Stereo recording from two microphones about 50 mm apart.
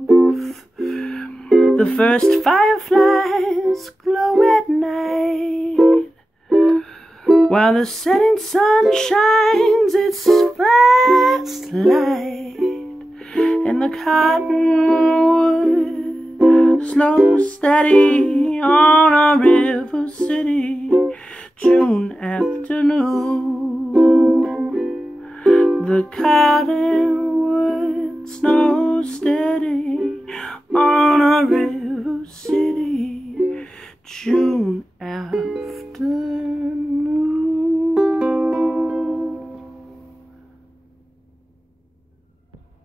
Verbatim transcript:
The first fireflies glow at night, while the setting sun shines its last light, and the cottonwood slows steady on a river city June afternoon. The cottonwood snows steady on a river city June afternoon.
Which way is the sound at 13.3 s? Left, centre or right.
Centre.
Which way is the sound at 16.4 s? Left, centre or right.
Left.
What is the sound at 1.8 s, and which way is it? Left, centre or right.
Music, left.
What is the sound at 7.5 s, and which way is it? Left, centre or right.
Female singing, centre.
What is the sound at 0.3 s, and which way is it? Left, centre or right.
Music, centre.